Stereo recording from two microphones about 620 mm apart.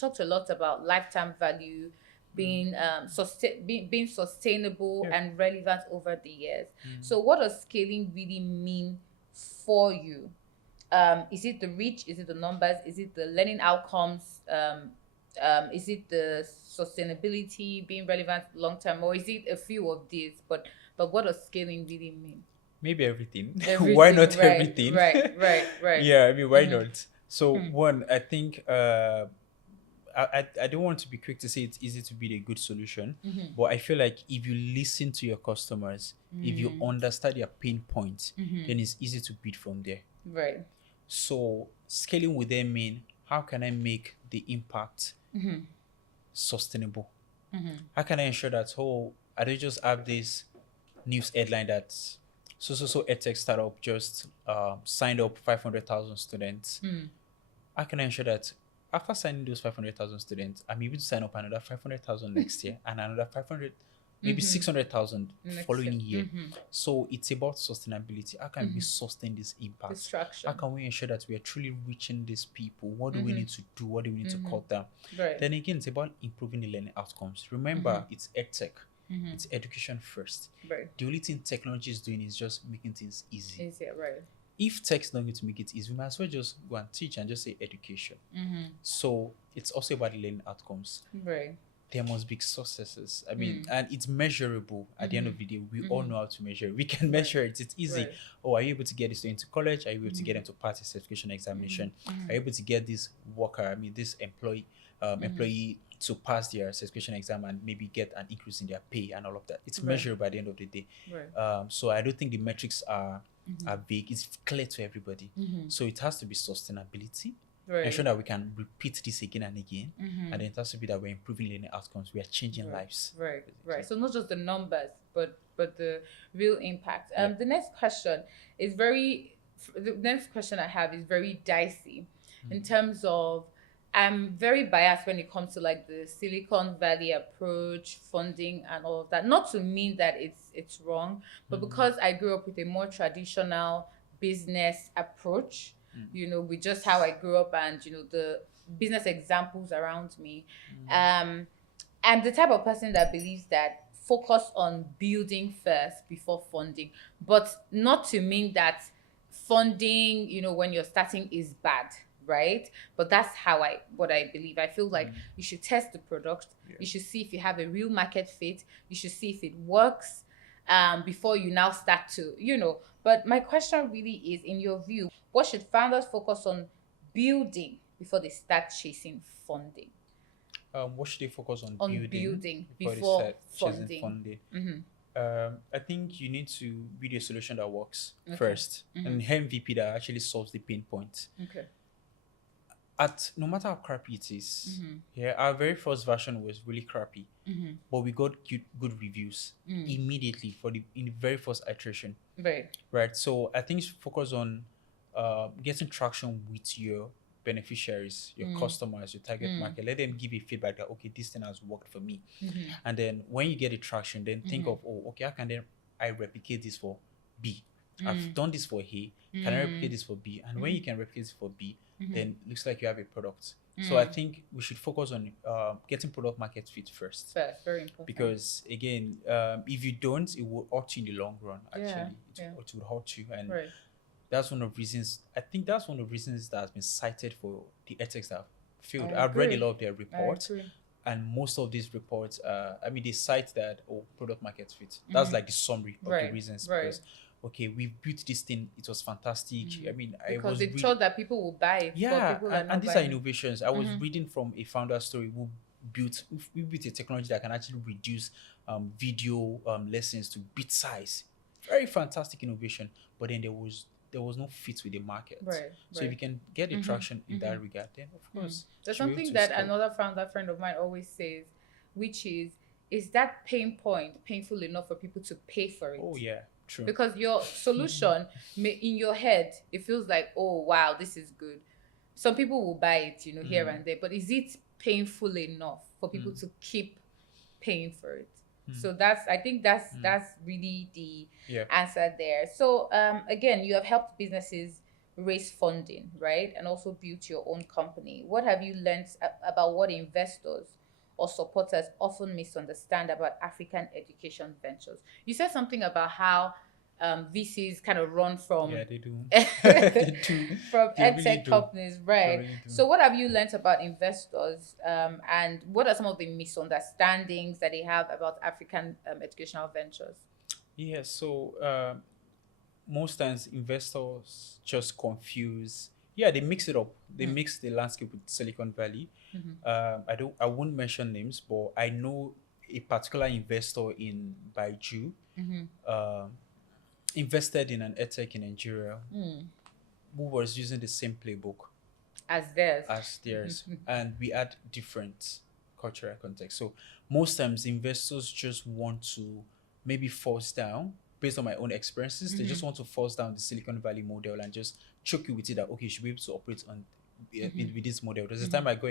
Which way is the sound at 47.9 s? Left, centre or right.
Left.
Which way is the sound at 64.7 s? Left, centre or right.
Left.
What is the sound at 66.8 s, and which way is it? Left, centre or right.
Speech, left.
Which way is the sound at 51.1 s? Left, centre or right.
Left.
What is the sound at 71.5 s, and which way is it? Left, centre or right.
Speech, left.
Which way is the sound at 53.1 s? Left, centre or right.
Left.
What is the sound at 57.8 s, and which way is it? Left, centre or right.
Speech, left.